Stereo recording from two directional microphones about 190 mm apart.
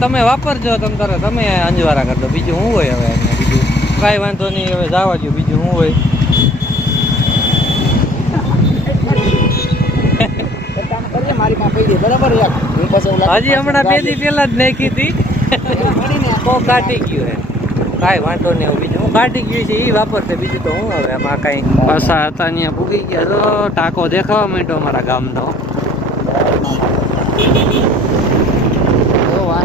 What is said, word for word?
તમે વાપરજો તમે તારે તમે અંજવારા કરી દો, બીજું શું હોય હવે એમને, બીજું કાંઈ વાંધો નહીં, હવે જવા દો, બીજું શું હોય. હજી હમણાં બે દી પેલા જ નાખી હતી તો કાઢી ગયું હે, કાંઈ વાંધો નહીં. હવે બીજું હું કાઢી ગયું છે એ વાપરશે, બીજું તો હું હવે આમાં કાંઈ પાછા હતા ત્યાં ભૂગી ગયા. તો ટાંકો દેખાવા માંડ્યો અમારા ગામનો.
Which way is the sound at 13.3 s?
10° left (ahead or behind).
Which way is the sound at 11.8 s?
40° left (ahead or behind).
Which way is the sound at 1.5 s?
5° left (ahead or behind).